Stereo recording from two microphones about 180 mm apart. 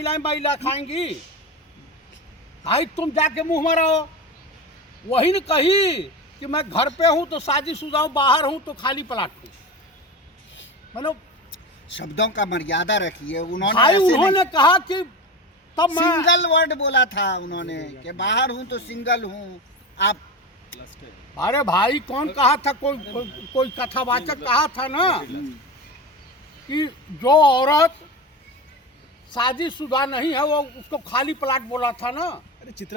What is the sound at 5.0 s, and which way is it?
A man's voice, 35° left (ahead or behind).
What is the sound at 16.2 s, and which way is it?
Speech, 90° left.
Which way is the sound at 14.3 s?
25° left (ahead or behind).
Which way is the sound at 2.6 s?
35° left (ahead or behind).